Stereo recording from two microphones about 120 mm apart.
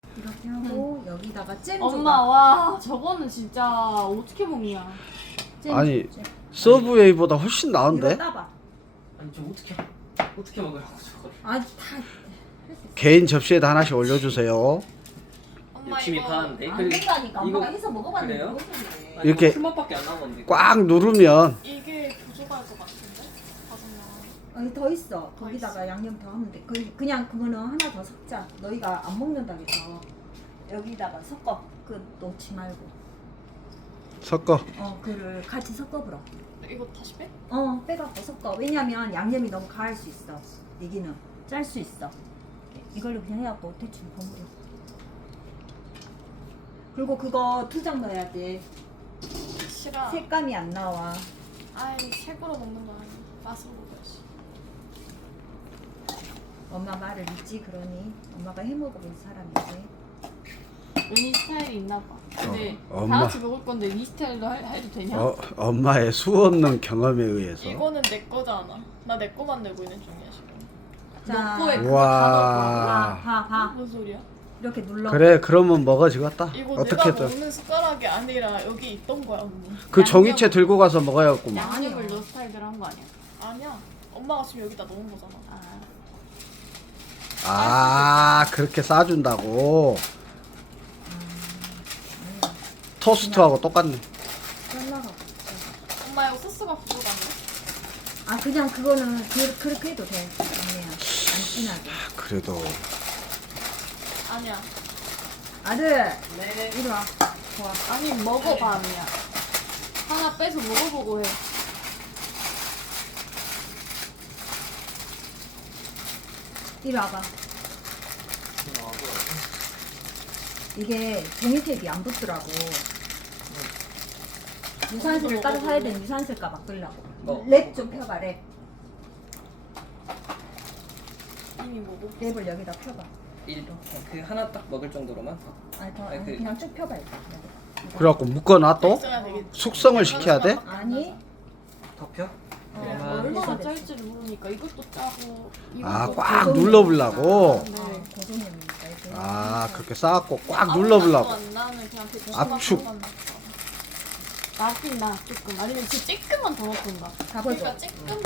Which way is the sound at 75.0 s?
10° left (ahead or behind).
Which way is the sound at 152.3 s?
Centre (ahead or behind).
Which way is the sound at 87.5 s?
5° left (ahead or behind).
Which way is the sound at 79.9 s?
10° left (ahead or behind).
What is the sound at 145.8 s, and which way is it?
Speech, 5° left (ahead or behind).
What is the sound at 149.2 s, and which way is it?
Speech, 5° left (ahead or behind).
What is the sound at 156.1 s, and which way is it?
Speech, 70° left (ahead or behind).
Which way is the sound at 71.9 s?
10° left (ahead or behind).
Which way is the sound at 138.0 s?
5° left (ahead or behind).